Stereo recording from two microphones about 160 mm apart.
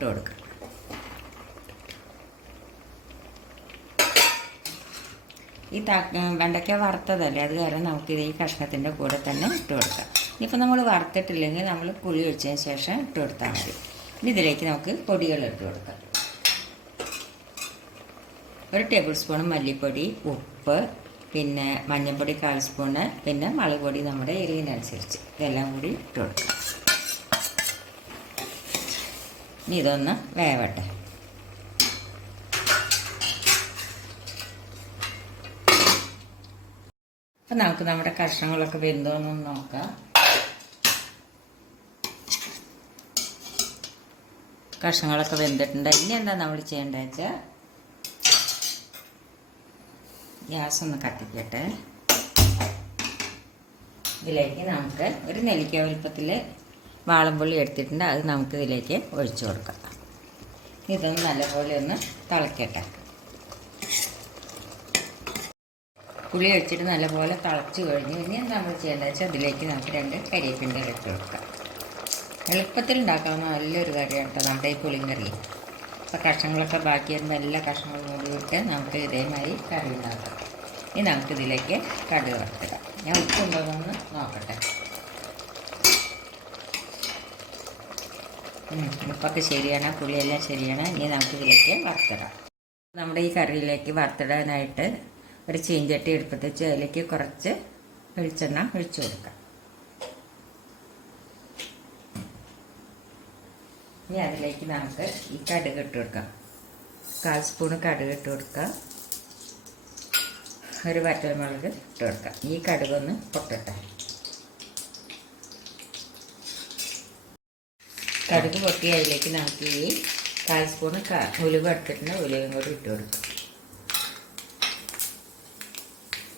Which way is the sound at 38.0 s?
65° right (ahead or behind).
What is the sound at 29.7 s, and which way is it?
Speech, 45° right (ahead or behind).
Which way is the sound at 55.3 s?
45° right (ahead or behind).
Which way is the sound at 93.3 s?
65° right (ahead or behind).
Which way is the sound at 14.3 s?
45° right (ahead or behind).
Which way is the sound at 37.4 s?
70° right (ahead or behind).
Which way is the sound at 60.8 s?
40° right (ahead or behind).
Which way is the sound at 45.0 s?
20° right (ahead or behind).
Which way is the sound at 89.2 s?
50° right (ahead or behind).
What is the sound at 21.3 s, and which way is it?
Speech, 45° right (ahead or behind).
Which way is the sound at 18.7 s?
45° right (ahead or behind).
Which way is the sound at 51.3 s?
20° right (ahead or behind).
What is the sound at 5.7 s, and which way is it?
A woman's voice, 45° right (ahead or behind).